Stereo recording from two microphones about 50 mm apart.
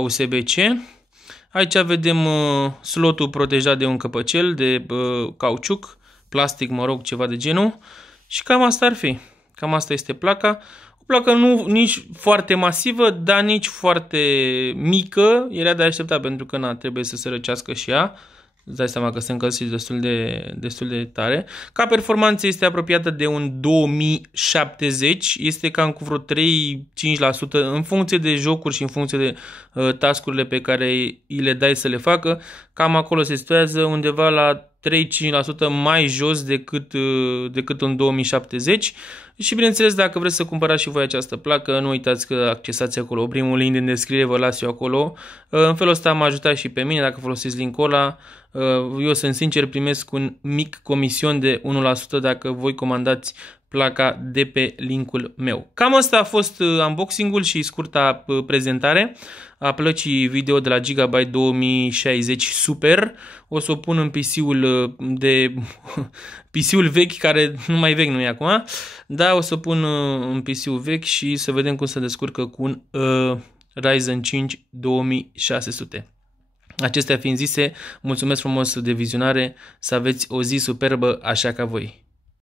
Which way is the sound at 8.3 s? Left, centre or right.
Centre.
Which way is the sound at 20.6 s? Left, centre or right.
Centre.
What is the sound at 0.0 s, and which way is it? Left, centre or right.
Speech, centre.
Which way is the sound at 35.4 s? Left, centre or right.
Centre.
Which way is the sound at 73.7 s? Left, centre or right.
Centre.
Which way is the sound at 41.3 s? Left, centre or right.
Right.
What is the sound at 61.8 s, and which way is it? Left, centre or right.
Speech, right.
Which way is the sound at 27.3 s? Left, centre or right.
Right.